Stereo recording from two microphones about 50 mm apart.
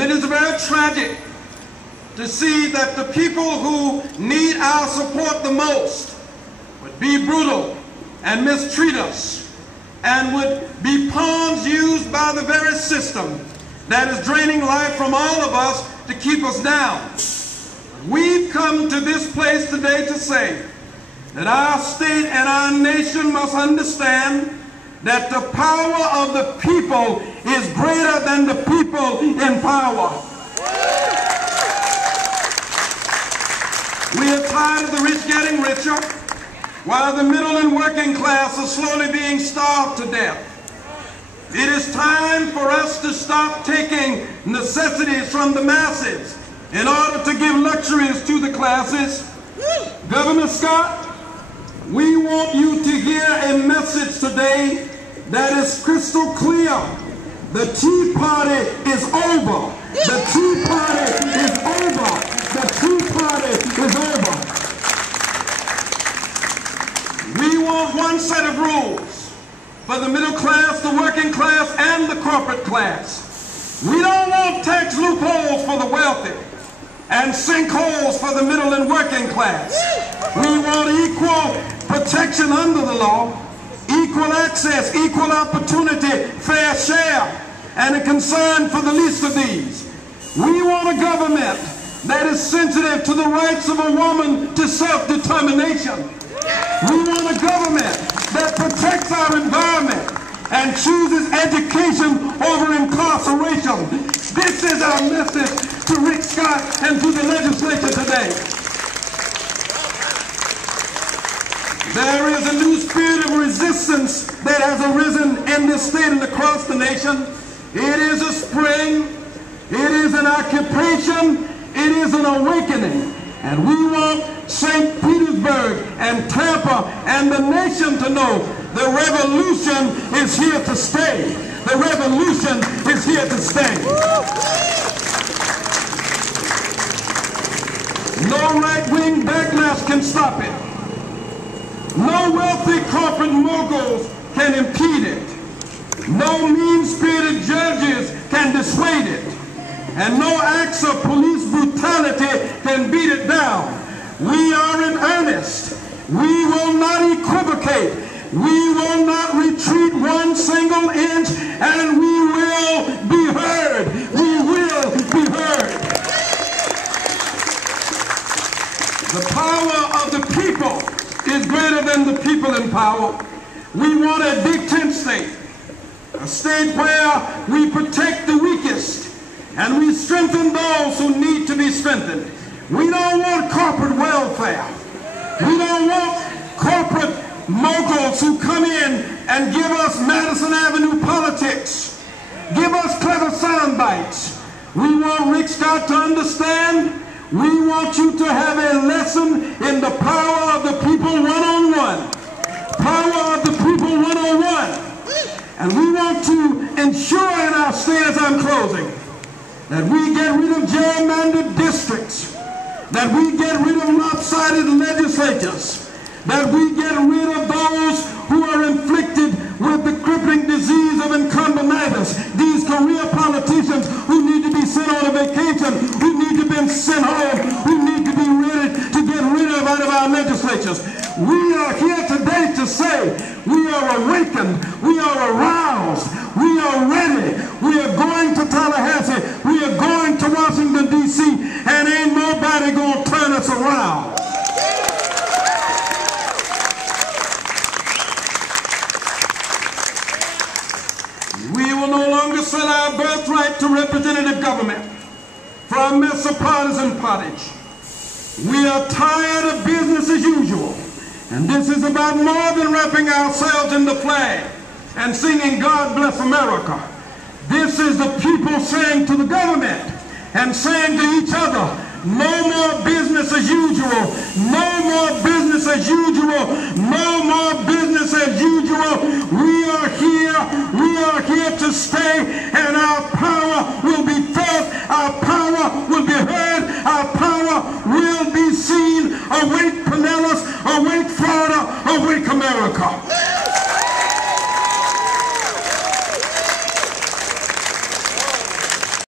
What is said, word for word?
It is very tragic to see that the people who need our support the most would be brutal and mistreat us and would be pawns used by the very system that is draining life from all of us to keep us down. We've come to this place today to say that our state and our nation must understand that the power of the people is greater than the people in power. We are tired of the rich getting richer, while the middle and working class are slowly being starved to death. It is time for us to stop taking necessities from the masses in order to give luxuries to the classes. Governor Scott, we want you to hear a message today that is crystal clear. The Tea Party is over. The Tea Party is over. The Tea Party is over. We want one set of rules for the middle class, the working class, and the corporate class. We don't want tax loopholes for the wealthy and sinkholes for the middle and working class. We want equal protection under the law, equal access, equal opportunity, fair share, and a concern for the least of these. We want a government that is sensitive to the rights of a woman to self-determination. We want a government that protects our environment and chooses education over incarceration. This is our message to Rick Scott and to the legislature today. There is a new spirit of resistance that has arisen in this state and across the nation. It is a spring, it is an occupation, it is an awakening. And we want Saint Petersburg and Tampa and the nation to know the revolution is here to stay. The revolution is here to stay. No right-wing backlash can stop it. No wealthy corporate moguls can impede it. No mean-spirited judges can dissuade it. And no acts of police brutality can beat it down. We are in earnest. We will not equivocate. We will not retreat one single inch, and we will be heard. We will be heard. The power of the people is greater than the people in power. We want a big tent state, a state where we protect the weakest and we strengthen those who need to be strengthened. We don't want corporate welfare. We don't want corporate moguls who come in and give us Madison Avenue politics, give us clever sound bites. We want Rick Scott to understand. We want you to have a lesson in the power of the people one-on-one. Power of the people one-on-one. And we want to ensure in our state, as I'm closing, that we get rid of gerrymandered districts, that we get rid of lopsided legislatures, that we get rid of those who are inflicted with the crippling disease of incumbentitis, these career politicians who need to be sent on a vacation, who need to be sent home, who need to be ready to get rid of out of our legislatures. We are here today to say we are awakened, we are aroused, we are ready, we are going to Tallahassee, we are going to Washington, D C, and ain't nobody gonna turn us around. We will no longer sell our birthright to representative government for a mess of partisan pottage. We are tired of business as usual. And this is about more than wrapping ourselves in the flag and singing God Bless America. This is the people saying to the government and saying to each other, no more business as usual, no more business as usual, no more business as usual. We are here, we are here to stay, and our power will be felt, our power will be heard, our power will be seen. Awake Pinellas, awake Florida, awake America.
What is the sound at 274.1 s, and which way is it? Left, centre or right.
Speech, centre.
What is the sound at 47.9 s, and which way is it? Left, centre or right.
Speech, centre.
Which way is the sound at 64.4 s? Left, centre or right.
Right.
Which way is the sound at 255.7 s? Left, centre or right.
Centre.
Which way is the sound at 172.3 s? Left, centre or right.
Centre.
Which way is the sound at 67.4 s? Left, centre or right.
Centre.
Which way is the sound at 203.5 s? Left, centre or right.
Centre.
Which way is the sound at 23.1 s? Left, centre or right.
Centre.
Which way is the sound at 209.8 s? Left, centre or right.
Centre.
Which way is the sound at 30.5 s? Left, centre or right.
Right.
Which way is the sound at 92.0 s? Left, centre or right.
Centre.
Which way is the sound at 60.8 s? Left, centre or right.
Left.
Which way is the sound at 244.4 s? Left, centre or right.
Right.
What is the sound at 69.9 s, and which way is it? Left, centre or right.
A man's voice, centre.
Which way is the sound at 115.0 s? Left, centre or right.
Centre.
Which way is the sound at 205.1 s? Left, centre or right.
Right.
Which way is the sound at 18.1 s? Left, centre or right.
Centre.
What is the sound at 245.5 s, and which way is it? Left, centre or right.
Applause, right.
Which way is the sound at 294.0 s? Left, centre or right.
Right.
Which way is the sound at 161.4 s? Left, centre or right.
Centre.